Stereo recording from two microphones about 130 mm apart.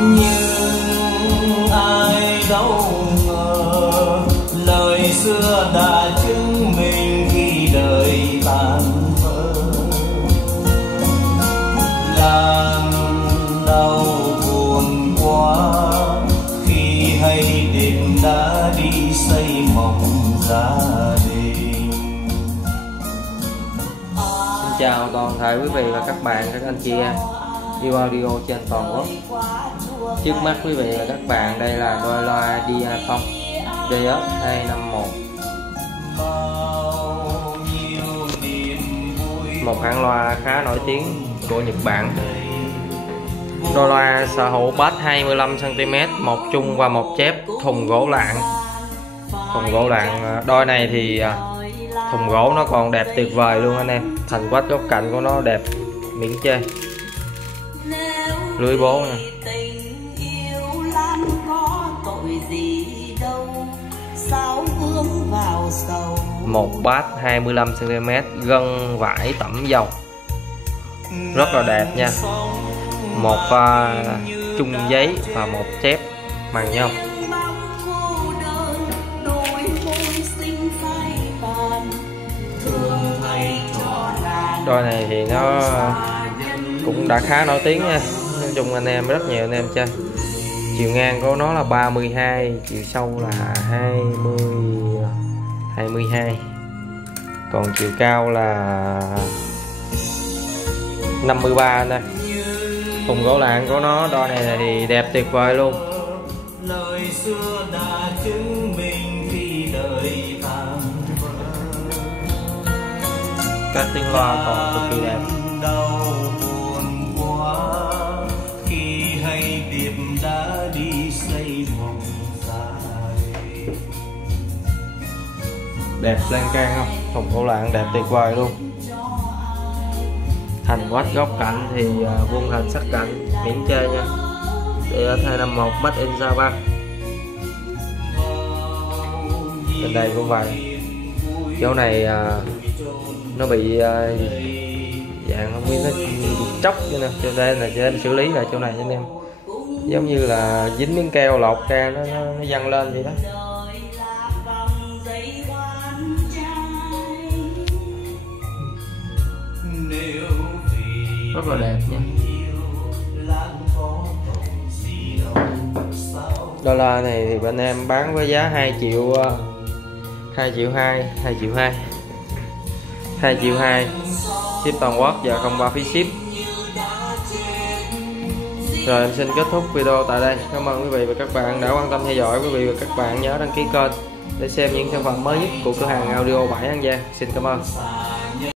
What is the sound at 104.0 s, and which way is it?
Speech, 5° right (ahead or behind).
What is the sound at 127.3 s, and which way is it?
Speech, centre (ahead or behind).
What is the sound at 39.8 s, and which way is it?
Speech, 20° left (ahead or behind).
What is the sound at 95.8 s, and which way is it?
Speech, centre (ahead or behind).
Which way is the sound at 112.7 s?
5° left (ahead or behind).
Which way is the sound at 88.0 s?
25° right (ahead or behind).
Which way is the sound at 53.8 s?
20° left (ahead or behind).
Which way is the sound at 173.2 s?
15° left (ahead or behind).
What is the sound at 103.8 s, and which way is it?
Music, 25° right (ahead or behind).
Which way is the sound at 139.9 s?
35° left (ahead or behind).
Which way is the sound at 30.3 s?
35° left (ahead or behind).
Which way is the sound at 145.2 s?
20° left (ahead or behind).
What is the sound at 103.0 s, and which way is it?
Speech, 60° right (ahead or behind).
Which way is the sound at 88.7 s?
5° right (ahead or behind).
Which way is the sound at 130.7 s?
10° left (ahead or behind).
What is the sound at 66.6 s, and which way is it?
Speech, 10° left (ahead or behind).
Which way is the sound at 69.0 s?
10° left (ahead or behind).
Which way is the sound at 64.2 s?
10° left (ahead or behind).